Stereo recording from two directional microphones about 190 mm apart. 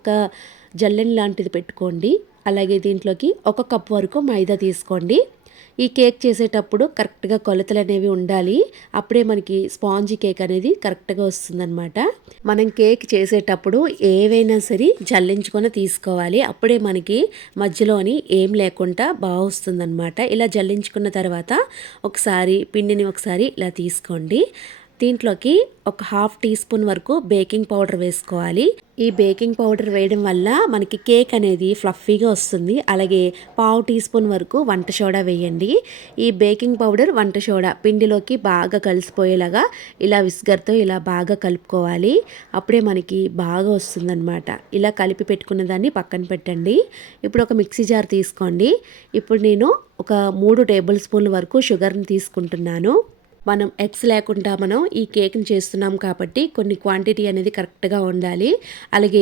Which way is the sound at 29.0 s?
45° right (ahead or behind).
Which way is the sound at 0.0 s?
40° right (ahead or behind).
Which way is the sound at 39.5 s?
45° right (ahead or behind).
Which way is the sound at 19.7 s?
30° right (ahead or behind).